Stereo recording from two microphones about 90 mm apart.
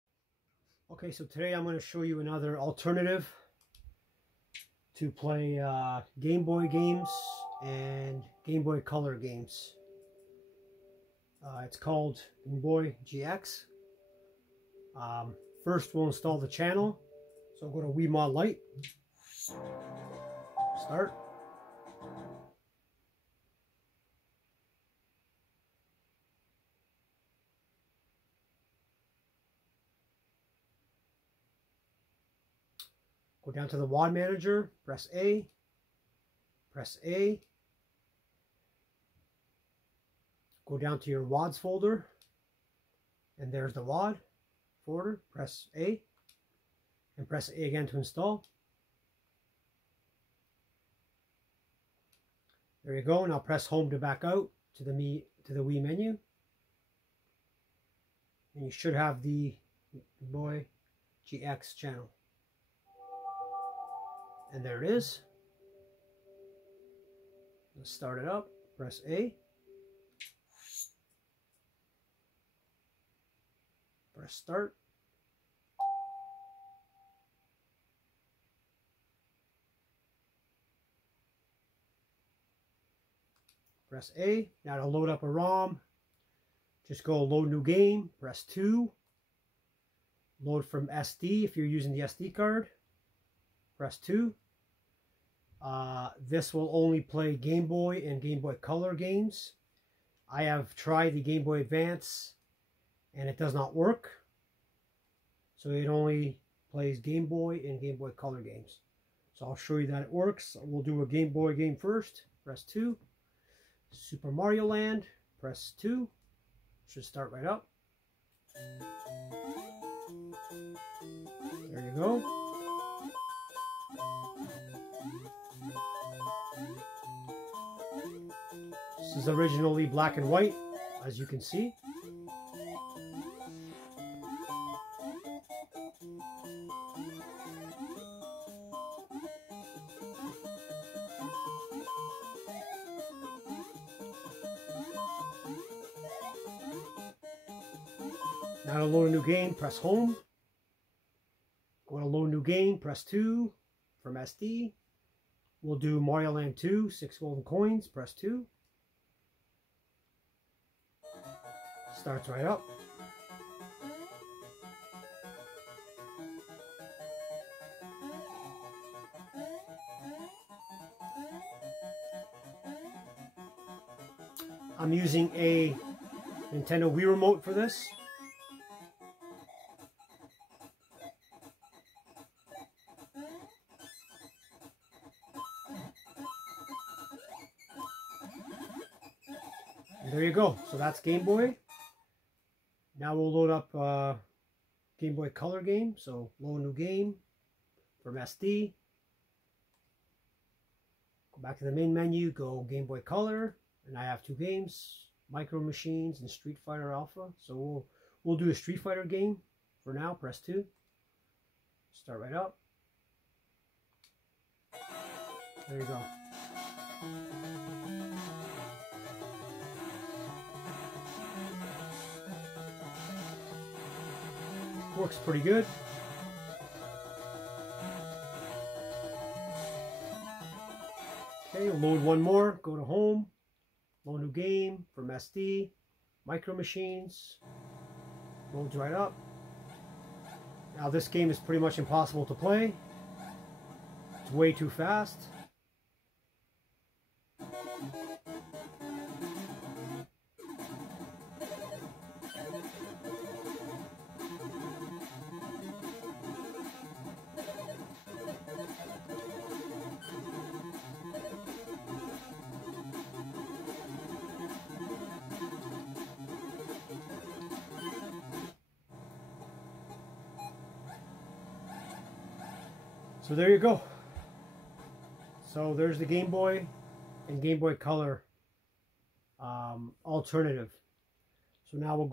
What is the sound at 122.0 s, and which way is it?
Speech, 15° right (ahead or behind).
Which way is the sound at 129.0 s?
45° right (ahead or behind).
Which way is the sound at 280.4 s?
30° right (ahead or behind).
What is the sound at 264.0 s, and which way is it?
Music, 10° right (ahead or behind).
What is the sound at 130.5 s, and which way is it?
Music, 10° right (ahead or behind).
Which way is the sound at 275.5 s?
30° right (ahead or behind).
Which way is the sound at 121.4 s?
15° right (ahead or behind).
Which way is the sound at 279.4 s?
35° right (ahead or behind).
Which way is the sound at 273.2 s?
35° right (ahead or behind).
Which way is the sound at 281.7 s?
35° right (ahead or behind).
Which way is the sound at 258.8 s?
20° left (ahead or behind).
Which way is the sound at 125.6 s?
15° right (ahead or behind).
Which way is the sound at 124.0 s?
15° right (ahead or behind).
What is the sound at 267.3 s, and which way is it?
Music, 10° right (ahead or behind).